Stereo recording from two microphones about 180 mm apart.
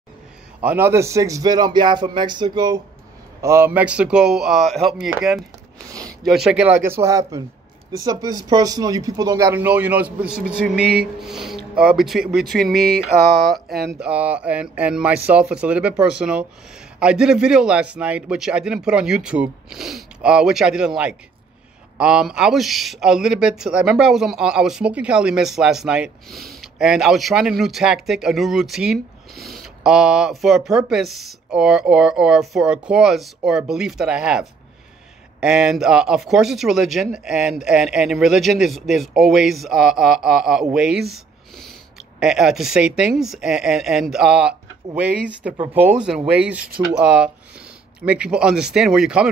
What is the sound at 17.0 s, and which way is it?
Speech, 5° right (ahead or behind).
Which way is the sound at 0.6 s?
10° right (ahead or behind).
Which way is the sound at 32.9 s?
5° right (ahead or behind).